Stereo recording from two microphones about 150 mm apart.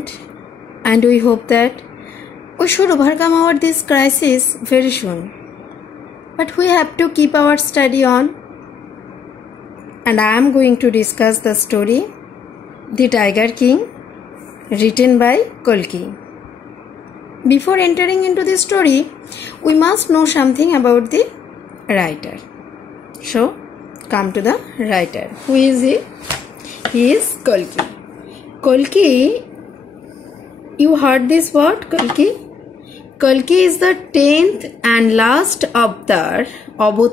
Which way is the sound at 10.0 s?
10° left (ahead or behind).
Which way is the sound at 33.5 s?
Centre (ahead or behind).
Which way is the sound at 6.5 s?
15° left (ahead or behind).